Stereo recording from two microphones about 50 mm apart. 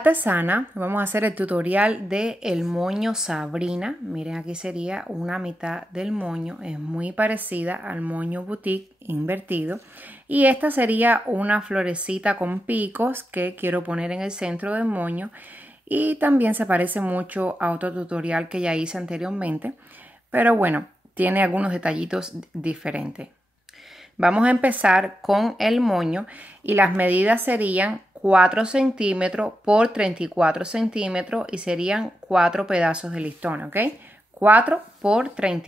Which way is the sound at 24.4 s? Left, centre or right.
Right.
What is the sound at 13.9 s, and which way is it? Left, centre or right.
Speech, centre.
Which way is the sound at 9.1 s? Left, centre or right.
Right.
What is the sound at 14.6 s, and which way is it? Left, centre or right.
Speech, right.